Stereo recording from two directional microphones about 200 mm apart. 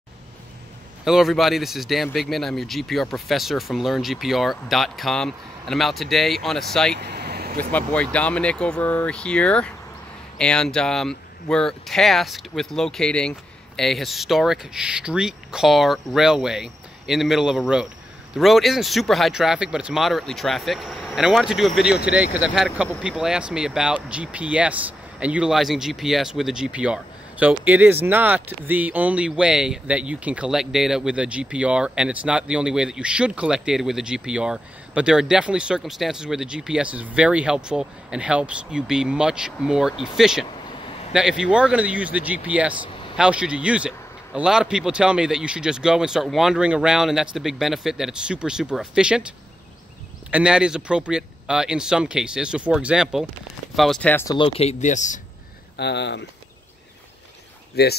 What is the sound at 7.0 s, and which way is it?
Vehicle, 55° right (ahead or behind).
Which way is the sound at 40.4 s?
25° left (ahead or behind).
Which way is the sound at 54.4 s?
30° left (ahead or behind).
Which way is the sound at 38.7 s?
5° right (ahead or behind).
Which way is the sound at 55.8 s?
55° left (ahead or behind).